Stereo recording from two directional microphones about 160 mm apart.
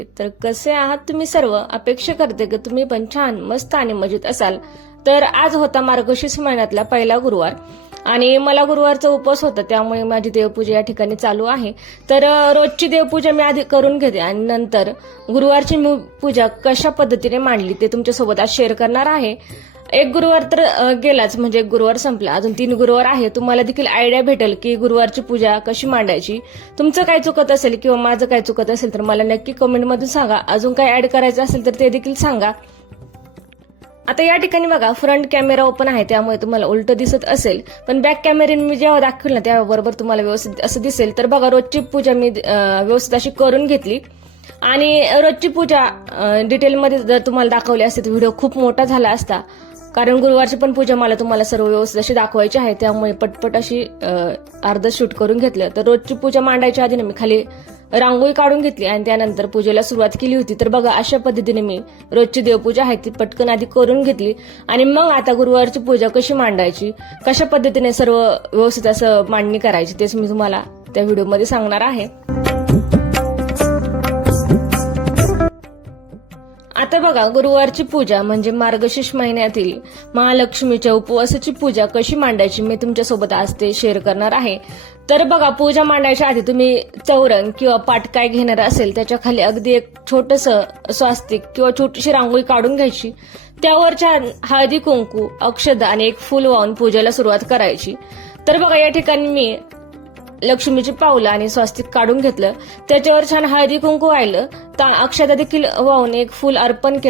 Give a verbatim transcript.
तर कसे आहात तुम्ही सर्व? अपेक्षा करते की तुम्ही पण छान मस्त आणि मजेत असाल. तर आज होता मार्गशीर्ष महिन्यातला पहिला गुरुवार आणि मला गुरुवारचा उपवास होता, त्यामुळे माझी देवपूजा या ठिकाणी चालू आहे. तर रोजची देवपूजा मी आधी करून घेते आणि नंतर गुरुवारची पूजा कशा पद्धतीने मांडली ते तुमच्यासोबत आज शेअर करणार आहे. एक गुरुवार तर गेलाच, म्हणजे एक गुरुवार संपला, अजून तीन गुरुवार आहे. तुम्हाला देखील आयडिया भेटेल की गुरुवारची पूजा कशी मांडायची. तुमचं काय चुकत असेल किंवा माझं काय चुकत असेल तर मला नक्की कमेंटमधून सांगा. अजून काय ऍड करायचं असेल तर ते देखील सांगा. आता या ठिकाणी बघा, फ्रंट कॅमेरा ओपन आहे त्यामुळे तुम्हाला उलट दिसत असेल, पण बॅक कॅमेऱ्याने मी जेव्हा दाखवेल ना त्याबरोबर तुम्हाला व्यवस्थित असं दिसेल. तर बघा, रोजची पूजा मी व्यवस्थित अशी करून घेतली आणि रोजची पूजा डिटेलमध्ये जर तुम्हाला दाखवली असते तर व्हिडिओ खूप मोठा झाला असता, कारण गुरुवारची पण पूजा मला तुम्हाला सर्व व्यवस्थित अशी दाखवायची आहे. त्यामुळे पटपट अशी अर्ध शूट करून घेतलं. तर रोजची पूजा मांडायच्या आधी मी खाली रांगोळी काढून घेतली आणि त्यानंतर पूजेला सुरुवात केली होती. तर बघा, अशा पद्धतीने मी रोजची देवपूजा आहे ती पटकन आधी करून घेतली आणि मग आता गुरुवारची पूजा कशी मांडायची, कशा पद्धतीने सर्व व्यवस्थित असं मांडणी करायची तेच मी तुम्हाला त्या व्हिडिओमध्ये सांगणार आहे. आता बघा, गुरुवारची पूजा म्हणजे मार्गशीर्ष महिन्यातील महालक्ष्मीच्या उपवासाची पूजा कशी मांडायची मी तुमच्यासोबत आज ते शेअर करणार आहे. तर बघा, पूजा मांडायच्या आधी तुम्ही चौरंग किंवा पाट काय घेणार असेल त्याच्या खाली अगदी एक छोटंसं स्वास्तिक किंवा छोटीशी रांगोळी काढून घ्यायची. त्यावर छान हळदी कुंकू, अक्षदा आणि एक फुल वाहून पूजेला सुरुवात करायची. तर बघा, या ठिकाणी मी लक्ष्मीची पावलं आणि स्वास्तिक काढून घेतलं, त्याच्यावर छान हळदी कुंकू वाहिलं, अक्षता देखील वाहून एक फुल अर्पण केलं.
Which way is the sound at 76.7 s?
50° right (ahead or behind).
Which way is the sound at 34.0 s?
55° right (ahead or behind).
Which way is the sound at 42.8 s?
45° right (ahead or behind).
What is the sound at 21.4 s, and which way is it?
A woman's voice, 50° right (ahead or behind).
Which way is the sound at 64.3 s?
45° right (ahead or behind).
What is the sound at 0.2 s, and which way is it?
A woman's voice, 45° right (ahead or behind).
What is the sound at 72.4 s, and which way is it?
Music, centre (ahead or behind).